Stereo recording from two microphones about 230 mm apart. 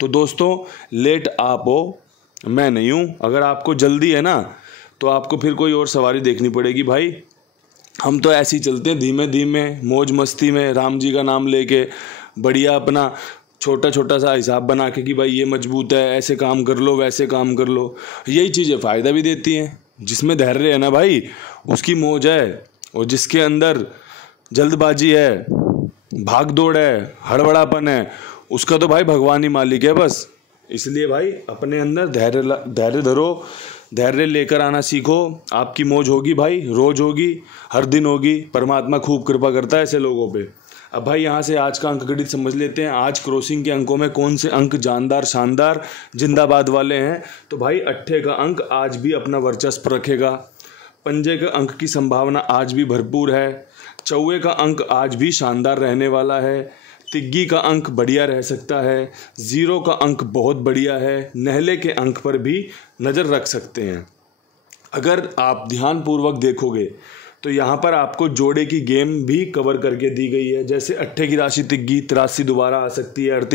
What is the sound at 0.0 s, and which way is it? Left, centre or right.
A man's voice, left.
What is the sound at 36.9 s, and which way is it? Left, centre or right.
Speech, left.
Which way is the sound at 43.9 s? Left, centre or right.
Left.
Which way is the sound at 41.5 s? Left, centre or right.
Centre.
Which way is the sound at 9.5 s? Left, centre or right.
Left.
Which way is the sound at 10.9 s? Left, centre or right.
Left.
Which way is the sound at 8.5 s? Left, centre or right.
Left.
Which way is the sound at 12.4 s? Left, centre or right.
Left.